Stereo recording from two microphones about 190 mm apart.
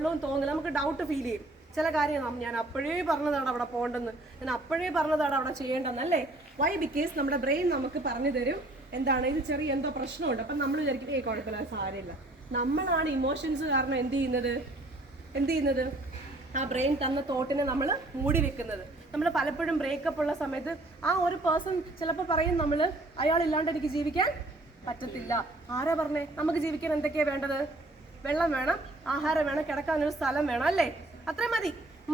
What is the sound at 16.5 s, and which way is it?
A woman's voice, 35° right (ahead or behind).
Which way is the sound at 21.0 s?
25° left (ahead or behind).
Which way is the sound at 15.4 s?
55° right (ahead or behind).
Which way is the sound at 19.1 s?
Centre (ahead or behind).